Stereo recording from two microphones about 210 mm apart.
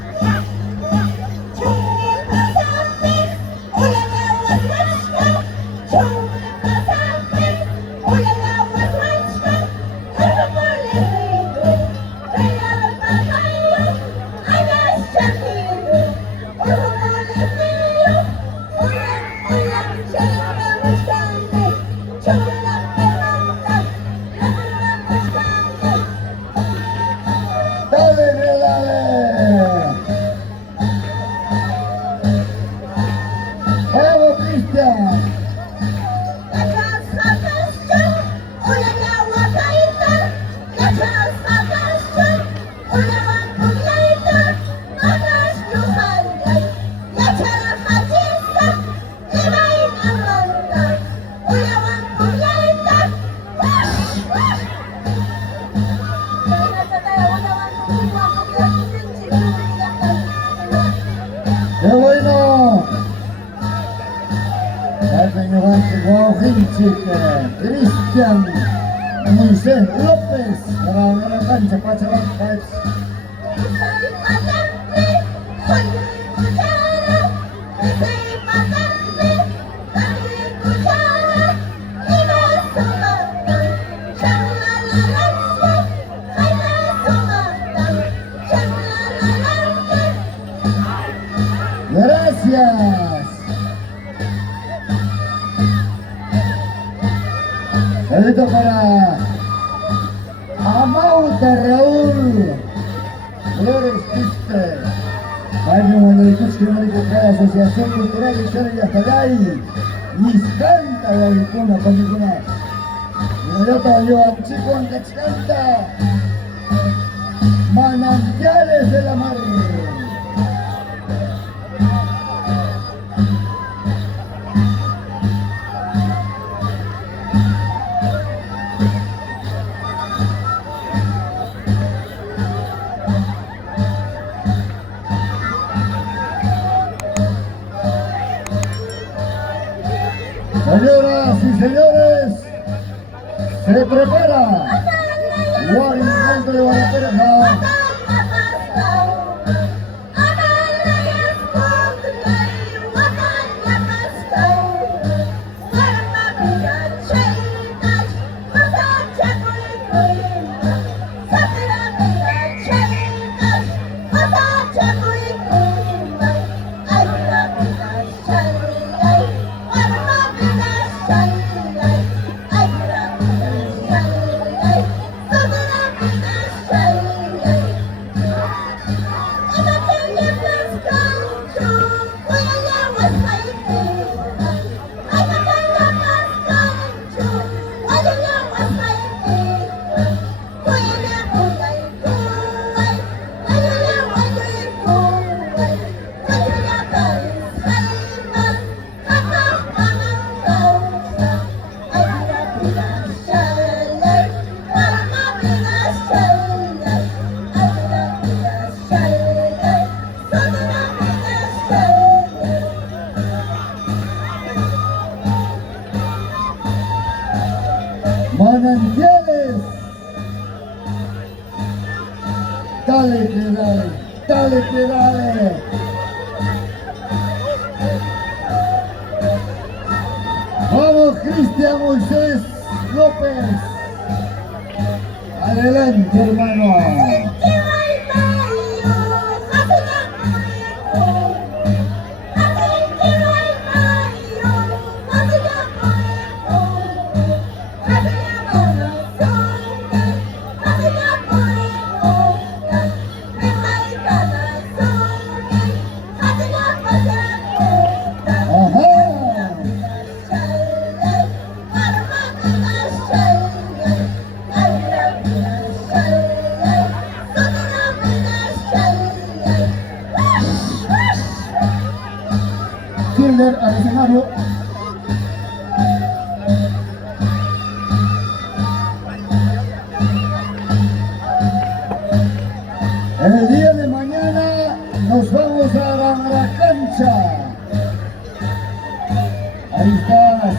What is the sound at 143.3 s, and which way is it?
Music, 60° right (ahead or behind).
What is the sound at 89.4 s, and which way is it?
Music, 60° right (ahead or behind).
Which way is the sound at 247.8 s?
55° right (ahead or behind).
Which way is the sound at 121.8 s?
65° right (ahead or behind).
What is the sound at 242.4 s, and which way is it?
Music, 55° right (ahead or behind).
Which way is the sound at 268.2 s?
60° right (ahead or behind).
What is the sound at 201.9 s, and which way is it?
Music, 60° right (ahead or behind).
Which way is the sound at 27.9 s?
60° right (ahead or behind).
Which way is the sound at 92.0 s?
60° right (ahead or behind).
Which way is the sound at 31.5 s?
60° right (ahead or behind).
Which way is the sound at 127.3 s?
60° right (ahead or behind).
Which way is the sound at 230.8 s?
55° right (ahead or behind).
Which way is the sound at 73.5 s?
65° right (ahead or behind).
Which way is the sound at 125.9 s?
60° right (ahead or behind).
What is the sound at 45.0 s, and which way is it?
Music, 65° right (ahead or behind).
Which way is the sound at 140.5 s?
60° right (ahead or behind).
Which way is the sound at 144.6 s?
60° right (ahead or behind).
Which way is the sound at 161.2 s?
60° right (ahead or behind).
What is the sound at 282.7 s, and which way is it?
Music, 60° right (ahead or behind).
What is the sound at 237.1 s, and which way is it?
Music, 55° right (ahead or behind).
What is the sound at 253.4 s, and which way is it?
Music, 55° right (ahead or behind).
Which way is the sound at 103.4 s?
60° right (ahead or behind).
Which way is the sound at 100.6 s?
60° right (ahead or behind).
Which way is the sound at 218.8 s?
50° right (ahead or behind).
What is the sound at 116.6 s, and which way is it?
Music, 60° right (ahead or behind).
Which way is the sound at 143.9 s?
60° right (ahead or behind).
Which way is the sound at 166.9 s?
60° right (ahead or behind).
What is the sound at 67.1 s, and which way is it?
Speech, 65° right (ahead or behind).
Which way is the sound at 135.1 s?
60° right (ahead or behind).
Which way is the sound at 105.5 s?
60° right (ahead or behind).